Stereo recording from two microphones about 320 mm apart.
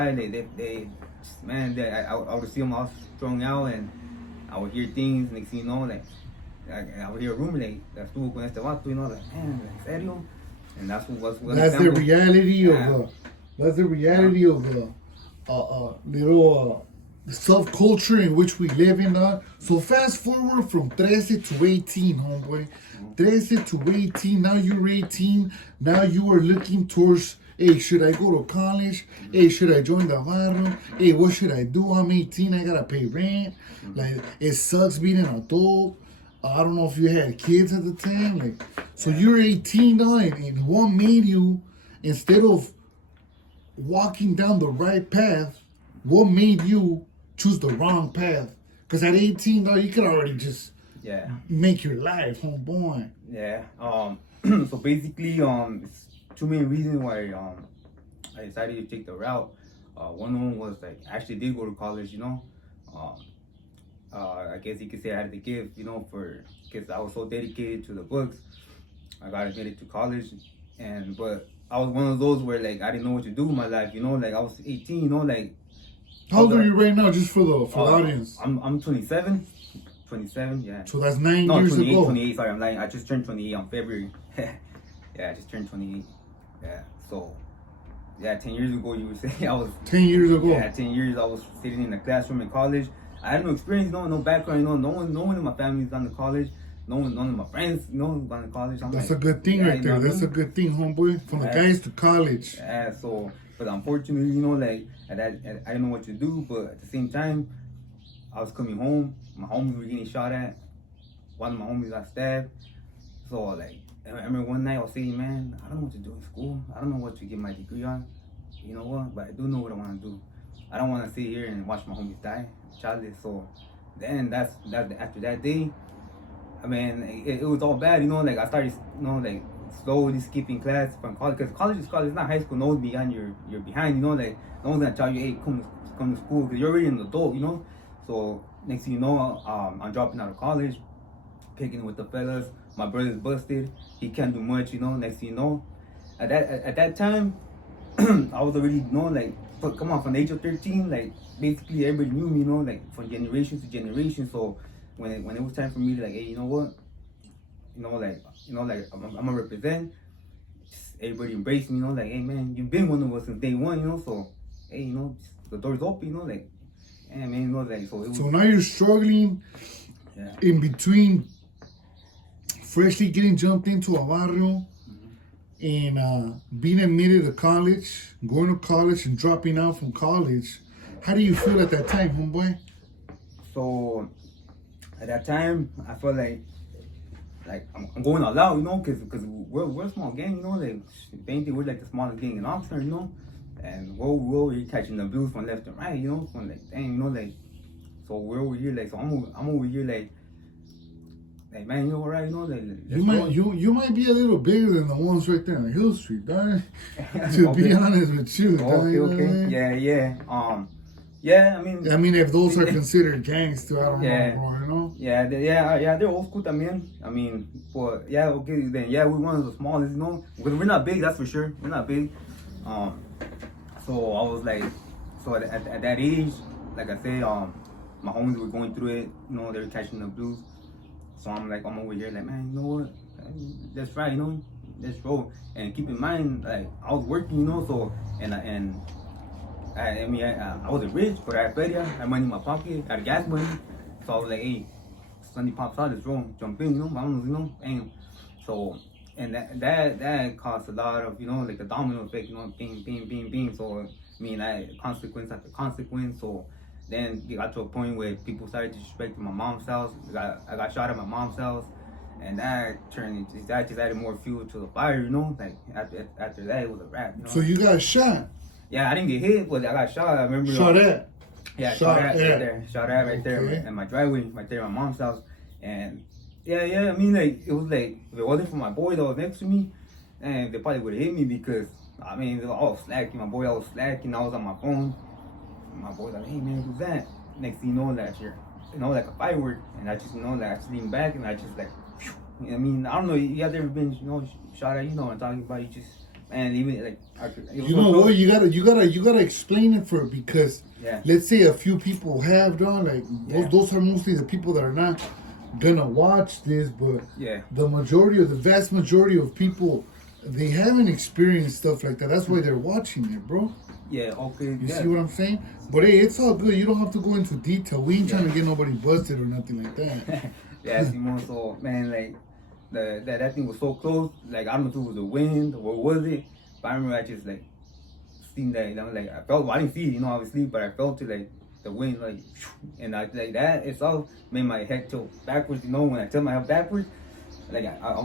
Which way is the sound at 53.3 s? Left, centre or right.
Centre.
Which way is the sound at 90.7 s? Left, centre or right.
Centre.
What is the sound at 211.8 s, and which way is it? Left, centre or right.
A man's voice, right.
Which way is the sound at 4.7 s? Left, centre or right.
Centre.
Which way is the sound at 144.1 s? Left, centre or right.
Centre.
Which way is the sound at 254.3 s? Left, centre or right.
Centre.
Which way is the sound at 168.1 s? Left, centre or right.
Right.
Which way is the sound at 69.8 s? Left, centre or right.
Centre.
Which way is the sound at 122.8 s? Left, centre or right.
Centre.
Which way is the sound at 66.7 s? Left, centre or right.
Centre.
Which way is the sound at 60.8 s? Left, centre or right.
Centre.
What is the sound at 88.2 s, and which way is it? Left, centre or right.
A man's voice, centre.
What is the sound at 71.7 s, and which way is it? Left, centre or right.
A man's voice, centre.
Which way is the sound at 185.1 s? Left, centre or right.
Centre.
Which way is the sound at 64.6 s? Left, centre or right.
Centre.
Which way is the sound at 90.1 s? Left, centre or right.
Right.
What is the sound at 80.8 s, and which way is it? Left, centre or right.
A man's voice, right.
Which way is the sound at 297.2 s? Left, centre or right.
Right.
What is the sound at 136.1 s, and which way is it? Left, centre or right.
Speech, centre.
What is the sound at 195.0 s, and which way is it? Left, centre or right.
A man's voice, centre.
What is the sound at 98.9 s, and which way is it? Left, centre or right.
Speech, right.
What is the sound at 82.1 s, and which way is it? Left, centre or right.
Speech, centre.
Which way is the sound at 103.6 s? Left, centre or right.
Centre.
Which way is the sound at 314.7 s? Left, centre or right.
Right.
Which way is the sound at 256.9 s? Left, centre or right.
Centre.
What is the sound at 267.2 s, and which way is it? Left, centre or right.
Speech, right.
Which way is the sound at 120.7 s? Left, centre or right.
Centre.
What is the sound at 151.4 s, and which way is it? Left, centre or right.
Speech, centre.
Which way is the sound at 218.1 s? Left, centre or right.
Centre.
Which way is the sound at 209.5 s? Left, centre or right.
Centre.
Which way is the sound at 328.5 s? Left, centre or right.
Centre.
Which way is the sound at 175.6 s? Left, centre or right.
Right.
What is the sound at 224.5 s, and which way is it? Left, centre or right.
Speech, centre.